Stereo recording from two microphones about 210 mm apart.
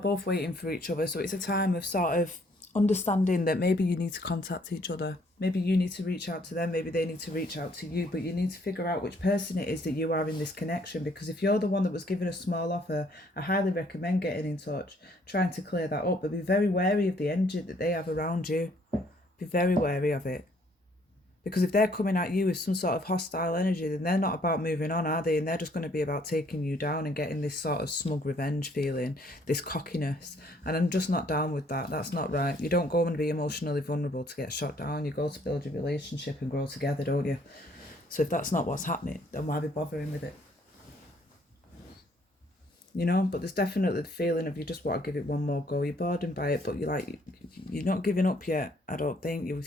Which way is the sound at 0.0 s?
50° left (ahead or behind).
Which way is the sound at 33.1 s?
50° left (ahead or behind).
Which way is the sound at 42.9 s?
45° left (ahead or behind).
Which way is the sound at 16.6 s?
50° left (ahead or behind).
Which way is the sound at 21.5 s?
50° left (ahead or behind).